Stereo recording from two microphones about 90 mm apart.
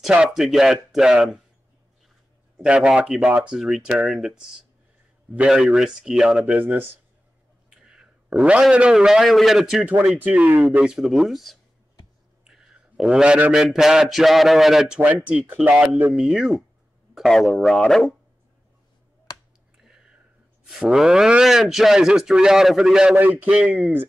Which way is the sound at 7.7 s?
10° right (ahead or behind).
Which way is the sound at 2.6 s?
10° right (ahead or behind).